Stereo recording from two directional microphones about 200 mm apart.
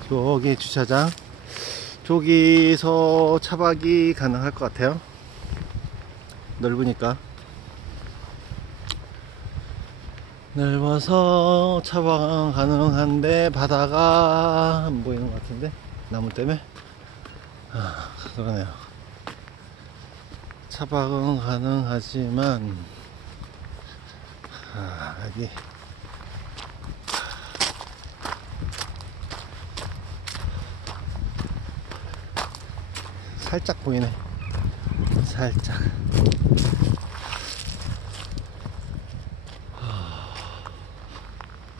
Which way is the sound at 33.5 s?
25° right (ahead or behind).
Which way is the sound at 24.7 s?
20° right (ahead or behind).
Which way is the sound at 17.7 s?
25° right (ahead or behind).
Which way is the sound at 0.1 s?
25° right (ahead or behind).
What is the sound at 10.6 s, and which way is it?
Mantra, 25° right (ahead or behind).